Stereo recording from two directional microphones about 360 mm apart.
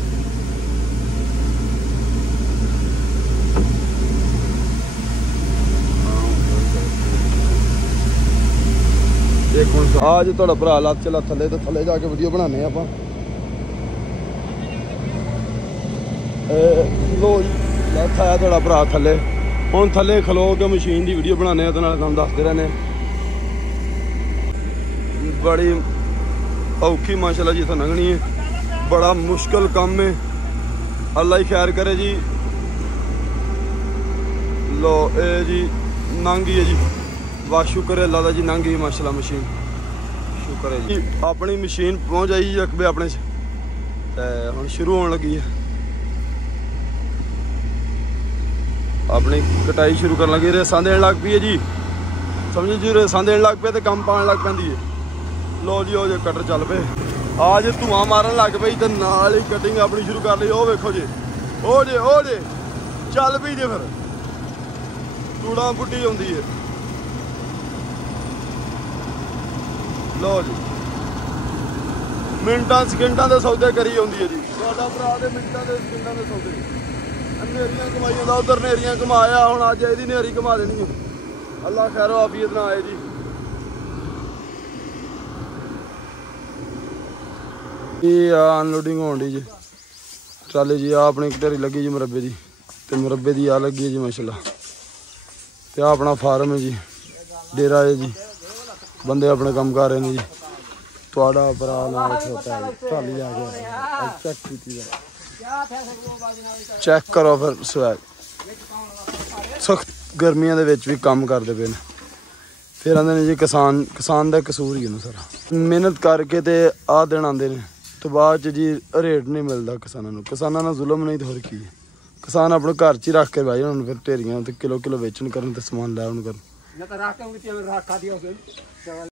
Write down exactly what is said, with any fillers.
एक मिनट आज थोड़ा भरा लत चला थले तो थले जाके वीडियो बनाने आप लो लत आया थोड़ा भरा थले हुण थले खलो के मशीन की वीडियो बनाने तुहानूं दसदे रहने बड़ी औखी माशाल्लाह जी इत्थों लंघनी है बड़ा मुश्किल काम है अल्लाह ही खैर करे जी लो ए जी नांगी है जी वाह शुक्र है अल्लाह दा जी नांगी माशाल्लाह मशीन शुक्र है जी अपनी मशीन पहुँच आई जी रकबे अपने हुण शुरू होने लगी है अपनी कटाई शुरू करन लगी रेसां देन लग पई है जी समझो जी रेसां देन लग पे तो कम पान लग पैंदी है लो जी हो जो कटर चल पे आज धुआं मारन लग पई तो नाल ही कटिंग अपनी शुरू कर ली ओ वेखो जी ओ जे ओ जे चल पई जे फिर टूड़ा बुड्डी आउंदी है लो जी मिनटां सकिंटां दे सौदे करी आउंदी है जी तुहाडा भरा दे मिनटां दे सकिंटां दे सौदे नेरियां कमाइयां दा उधर नेरियां कमाया हुण अज इहदी नेरी कमा देनी है अल्लाह खैर आफियत ना आए जी अनलोडिंग होनी जी ट्राली जी आ अपनी ढेरी लगी जी मुरब्बे की तो मुरब्बे की आ लगी है जी माशाल्लाह तो आ अपना फार्म है जी डेरा है जी बंदे अपने काम कर रहे हैं जी थोड़ा भरा छोटा है ट्राली आ गया चेक की चेक करो फिर स्वैग सख्त गर्मियों के भी काम करते पे फिर आते हैं जी किसान किसान का कसूर ही है सारा मेहनत करके तो आ दिन आते हैं तो बाद जी रेट नहीं मिलता किसानों को किसानों ने जुल्म नहीं तो होर की किसान अपने घर च ही रख के बह जान फिर ढेरियां तो किलो किलो बेचन करन तो समान लैन कर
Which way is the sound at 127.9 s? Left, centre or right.
Right.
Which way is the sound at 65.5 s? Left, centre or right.
Centre.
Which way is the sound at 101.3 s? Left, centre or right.
Left.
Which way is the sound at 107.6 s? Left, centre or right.
Centre.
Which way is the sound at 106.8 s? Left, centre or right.
Centre.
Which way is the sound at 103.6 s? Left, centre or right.
Centre.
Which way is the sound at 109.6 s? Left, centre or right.
Centre.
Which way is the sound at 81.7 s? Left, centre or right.
Centre.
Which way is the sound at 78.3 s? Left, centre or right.
Centre.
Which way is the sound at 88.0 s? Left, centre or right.
Centre.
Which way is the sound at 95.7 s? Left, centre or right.
Centre.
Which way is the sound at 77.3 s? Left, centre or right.
Left.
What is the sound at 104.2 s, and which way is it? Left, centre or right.
Speech, centre.